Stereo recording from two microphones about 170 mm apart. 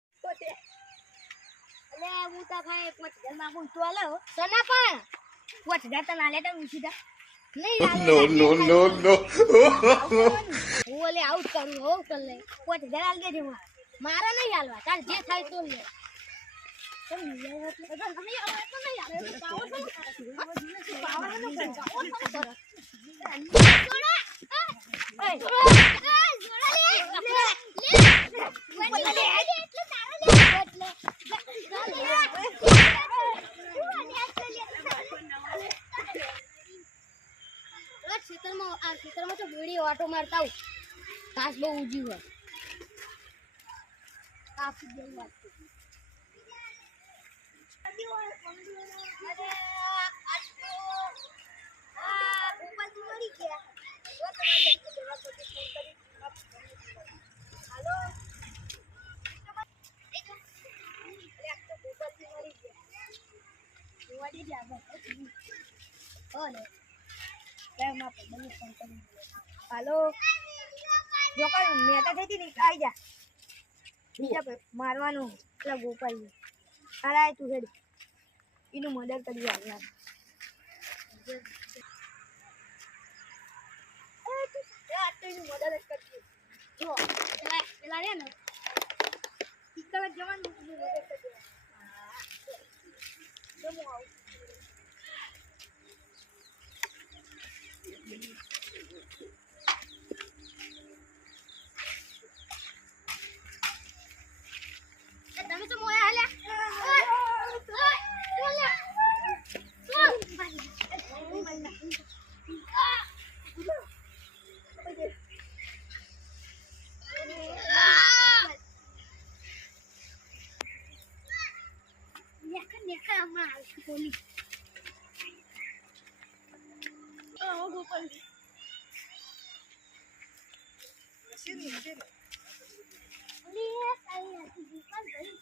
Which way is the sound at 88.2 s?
20° left (ahead or behind).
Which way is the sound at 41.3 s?
35° left (ahead or behind).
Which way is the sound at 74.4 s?
5° left (ahead or behind).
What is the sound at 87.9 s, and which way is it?
Speech, 5° left (ahead or behind).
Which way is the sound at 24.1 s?
10° left (ahead or behind).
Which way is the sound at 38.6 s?
30° left (ahead or behind).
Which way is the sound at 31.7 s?
5° left (ahead or behind).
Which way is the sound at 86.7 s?
15° left (ahead or behind).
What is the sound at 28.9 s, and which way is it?
Children playing, 10° right (ahead or behind).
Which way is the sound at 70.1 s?
50° right (ahead or behind).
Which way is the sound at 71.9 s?
20° left (ahead or behind).